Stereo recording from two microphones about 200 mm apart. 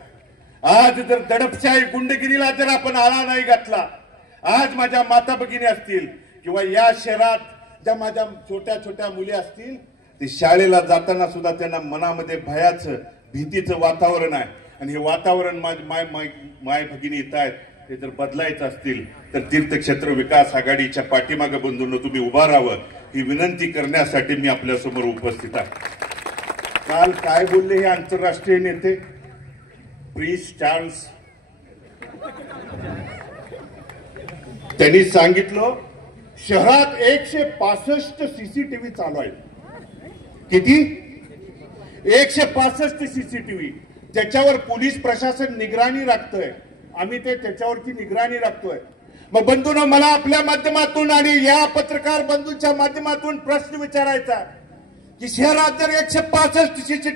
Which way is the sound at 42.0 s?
15° left (ahead or behind).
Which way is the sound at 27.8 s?
15° left (ahead or behind).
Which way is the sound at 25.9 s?
55° left (ahead or behind).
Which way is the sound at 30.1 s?
15° left (ahead or behind).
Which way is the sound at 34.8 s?
20° left (ahead or behind).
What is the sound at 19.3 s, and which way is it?
A man's voice, 15° left (ahead or behind).